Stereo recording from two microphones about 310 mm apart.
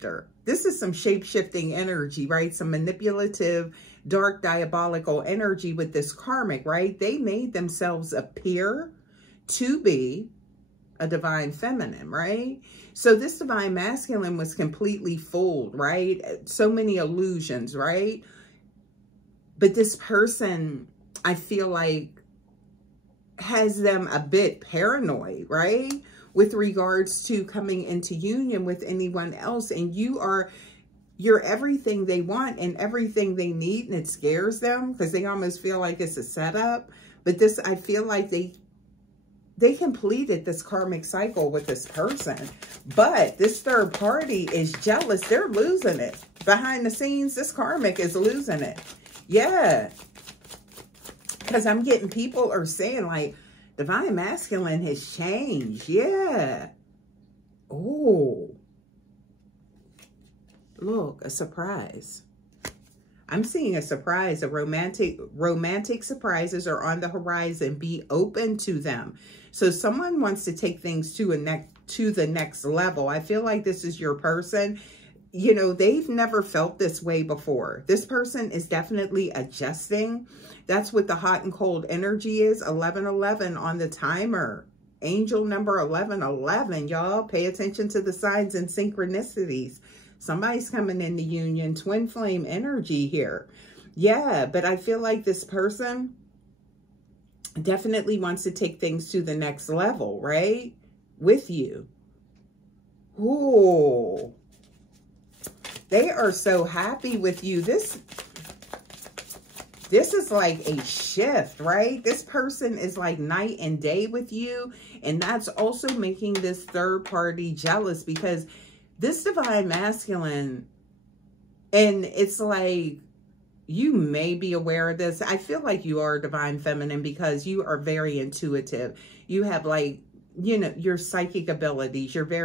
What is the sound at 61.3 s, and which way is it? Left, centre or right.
Speech, centre.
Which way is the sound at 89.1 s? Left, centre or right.
Centre.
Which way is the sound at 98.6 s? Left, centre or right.
Left.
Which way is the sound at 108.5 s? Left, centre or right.
Centre.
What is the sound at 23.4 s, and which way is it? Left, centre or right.
Speech, centre.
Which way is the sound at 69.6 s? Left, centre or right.
Left.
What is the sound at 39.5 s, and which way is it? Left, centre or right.
Speech, centre.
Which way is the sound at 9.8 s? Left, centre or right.
Centre.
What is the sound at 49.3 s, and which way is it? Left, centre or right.
Speech, centre.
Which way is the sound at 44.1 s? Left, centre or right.
Centre.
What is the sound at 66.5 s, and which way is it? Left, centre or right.
Speech, left.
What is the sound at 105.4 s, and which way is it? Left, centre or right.
Speech, centre.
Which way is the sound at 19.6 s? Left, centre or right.
Centre.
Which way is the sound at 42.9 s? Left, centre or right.
Centre.